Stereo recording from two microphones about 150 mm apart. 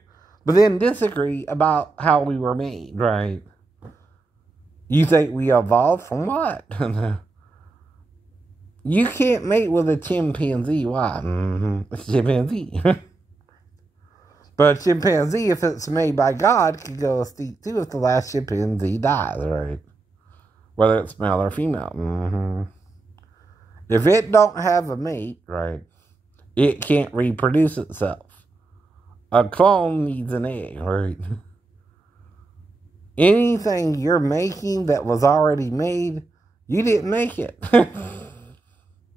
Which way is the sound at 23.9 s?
15° left (ahead or behind).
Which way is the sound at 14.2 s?
20° left (ahead or behind).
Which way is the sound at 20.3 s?
10° left (ahead or behind).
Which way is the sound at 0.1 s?
25° left (ahead or behind).